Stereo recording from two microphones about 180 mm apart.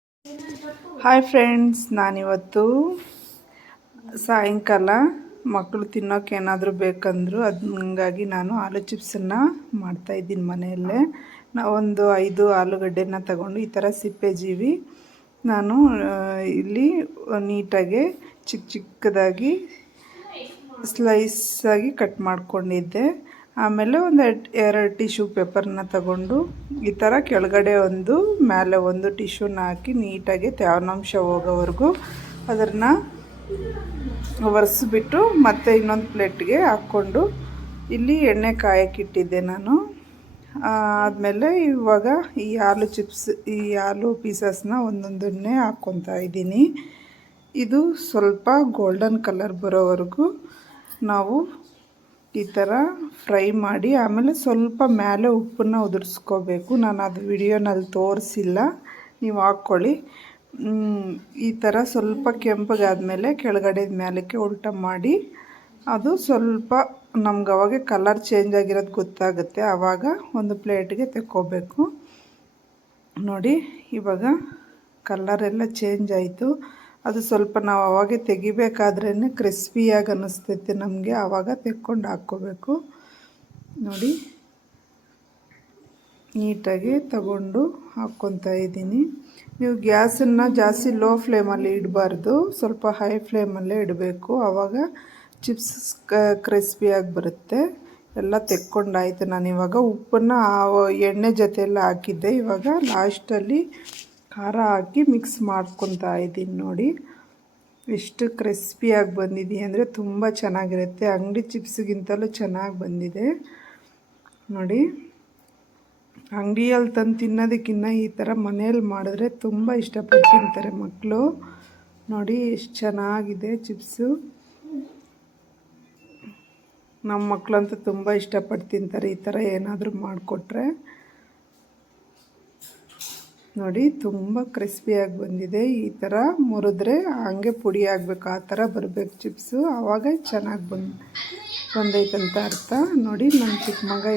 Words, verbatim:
Hi friends, ನಾನಿವತ್ತು ಸಾಯಂಕಾಲ ಮಕ್ಕಳು ತಿನ್ನೋಕೆ ಏನಾದರೂ ಬೇಕಂದ್ರು ಹಂಗಾಗಿ ನಾನು ಆಲೂ ಚಿಪ್ಸನ್ನು ಮಾಡ್ತಾಯಿದ್ದೀನಿ ಮನೆಯಲ್ಲೇ. ನಾವೊಂದು ಐದು ಆಲೂಗಡ್ಡೆನ ತಗೊಂಡು ಈ ಥರ ಸಿಪ್ಪೆ ಜೀವಿ ನಾನು ಇಲ್ಲಿ ನೀಟಾಗಿ ಚಿಕ್ಕ ಚಿಕ್ಕದಾಗಿ ಸ್ಲೈಸಾಗಿ ಕಟ್ ಮಾಡ್ಕೊಂಡಿದ್ದೆ. ಆಮೇಲೆ ಒಂದು ಎರಡು ಟಿಶ್ಯೂ ಪೇಪರ್ನ ತಗೊಂಡು ಈ ಥರ ಕೆಳಗಡೆ ಒಂದು ಮೇಲೆ ಒಂದು ಟಿಶ್ಯೂನ ಹಾಕಿ ನೀಟಾಗಿ ತ್ಯಾವಾಂಶ ಹೋಗೋವರೆಗೂ ಅದನ್ನು ಒರೆಸ್ಬಿಟ್ಟು ಮತ್ತೆ ಇನ್ನೊಂದು ಪ್ಲೇಟ್ಗೆ ಹಾಕ್ಕೊಂಡು ಇಲ್ಲಿ ಎಣ್ಣೆ ಕಾಯಕ್ಕಿಟ್ಟಿದ್ದೆ ನಾನು. ಆದಮೇಲೆ ಇವಾಗ ಈ ಆಲೂ ಚಿಪ್ಸ್ ಈ ಆಲೂ ಪೀಸಸ್ನ ಒಂದೊಂದನ್ನೇ ಹಾಕ್ಕೊತಾ ಇದ್ದೀನಿ. ಇದು ಸ್ವಲ್ಪ ಗೋಲ್ಡನ್ ಕಲರ್ ಬರೋವರೆಗೂ ನಾವು ಈ ಥರ ಫ್ರೈ ಮಾಡಿ ಆಮೇಲೆ ಸ್ವಲ್ಪ ಮೇಲೆ ಉಪ್ಪನ್ನು ಉದುರಿಸ್ಕೋಬೇಕು. ನಾನು ಅದು ವಿಡಿಯೋನಲ್ಲಿ ತೋರಿಸಿಲ್ಲ, ನೀವು ಹಾಕ್ಕೊಳ್ಳಿ. ಈ ಥರ ಸ್ವಲ್ಪ ಕೆಂಪಗಾದಮೇಲೆ ಕೆಳಗಡೆ ಮೇಲಕ್ಕೆ ಉಲ್ಟ ಮಾಡಿ ಅದು ಸ್ವಲ್ಪ ನಮ್ಗೆ ಅವಾಗ ಕಲರ್ ಚೇಂಜ್ ಆಗಿರೋದು ಗೊತ್ತಾಗುತ್ತೆ. ಆವಾಗ ಒಂದು ಪ್ಲೇಟ್ಗೆ ತೆಕ್ಕೋಬೇಕು. ನೋಡಿ ಇವಾಗ ಕಲರೆಲ್ಲ ಚೇಂಜ್ ಆಯಿತು. ಅದು ಸ್ವಲ್ಪ ನಾವು ಅವಾಗೆ ತೆಗಿಬೇಕಾದ್ರೇ ಕ್ರಿಸ್ಪಿಯಾಗಿ ಅನ್ನಿಸ್ತೈತೆ ನಮಗೆ, ಆವಾಗ ತೆಕ್ಕೊಂಡು ಹಾಕ್ಕೋಬೇಕು. ನೋಡಿ ನೀಟಾಗಿ ತಗೊಂಡು ಹಾಕ್ಕೊತಾ ಇದ್ದೀನಿ. ನೀವು ಗ್ಯಾಸನ್ನು ಜಾಸ್ತಿ ಲೋ ಫ್ಲೇಮಲ್ಲಿ ಇಡಬಾರ್ದು, ಸ್ವಲ್ಪ ಹೈ ಫ್ಲೇಮಲ್ಲೇ ಇಡಬೇಕು. ಆವಾಗ ಚಿಪ್ಸ್ ಕ್ರಿಸ್ಪಿಯಾಗಿ ಬರುತ್ತೆ. ಎಲ್ಲ ತೆಕ್ಕೊಂಡಾಯಿತು. ನಾನಿವಾಗ ಉಪ್ಪನ್ನು ಎಣ್ಣೆ ಜೊತೆಯೆಲ್ಲ ಹಾಕಿದ್ದೆ. ಇವಾಗ ಲಾಸ್ಟಲ್ಲಿ ಖಾರ ಹಾಕಿ ಮಿಕ್ಸ್ ಮಾಡ್ಕೊತಾ ಇದ್ದೀನಿ. ನೋಡಿ ಎಷ್ಟು ಕ್ರಿಸ್ಪಿಯಾಗಿ ಬಂದಿದೆ ಅಂದರೆ ತುಂಬ ಚೆನ್ನಾಗಿರುತ್ತೆ. ಅಂಗಡಿ ಚಿಪ್ಸ್ಗಿಂತಲೂ ಚೆನ್ನಾಗಿ ಬಂದಿದೆ. ನೋಡಿ ಅಂಗಡಿಯಲ್ಲಿ ತಂದು ತಿನ್ನೋದಕ್ಕಿಂತ ಈ ಥರ ಮನೇಲಿ ಮಾಡಿದ್ರೆ ತುಂಬ ಇಷ್ಟಪಟ್ಟು ತಿಂತಾರೆ ಮಕ್ಕಳು. ನೋಡಿ ಎಷ್ಟು ಚೆನ್ನಾಗಿದೆ ಚಿಪ್ಸು. ನಮ್ಮ ಮಕ್ಕಳಂತೂ ತುಂಬ ಇಷ್ಟಪಟ್ಟು ತಿಂತಾರೆ ಈ ಥರ ಏನಾದರೂ ಮಾಡಿಕೊಟ್ರೆ. ನೋಡಿ ತುಂಬ ಕ್ರಿಸ್ಪಿಯಾಗಿ ಬಂದಿದೆ. ಈ ಥರ ಮುರಿದ್ರೆ ಹಂಗೆ ಪುಡಿ ಆಗಬೇಕು, ಆ ಥರ ಬರಬೇಕು ಚಿಪ್ಸು. ಆವಾಗ ಚೆನ್ನಾಗಿ ಬಂದು ಬಂದೈತಂತ ಅರ್ಥ. ನೋಡಿ ನನ್ನ ಚಿಕ್ಕ ಮಗ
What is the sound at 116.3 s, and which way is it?
A woman's voice, 5° left (ahead or behind).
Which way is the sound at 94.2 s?
15° right (ahead or behind).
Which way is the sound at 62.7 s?
Centre (ahead or behind).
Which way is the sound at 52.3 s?
Centre (ahead or behind).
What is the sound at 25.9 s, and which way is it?
Speech, 15° right (ahead or behind).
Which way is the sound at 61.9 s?
10° right (ahead or behind).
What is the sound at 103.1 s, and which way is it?
A woman's voice, centre (ahead or behind).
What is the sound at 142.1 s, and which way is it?
A woman's voice, 10° left (ahead or behind).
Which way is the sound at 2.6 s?
10° right (ahead or behind).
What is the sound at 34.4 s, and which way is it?
A woman's voice, 5° left (ahead or behind).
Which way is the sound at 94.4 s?
Centre (ahead or behind).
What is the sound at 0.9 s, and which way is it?
Speech, centre (ahead or behind).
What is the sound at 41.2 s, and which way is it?
Speech, centre (ahead or behind).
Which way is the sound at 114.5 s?
5° left (ahead or behind).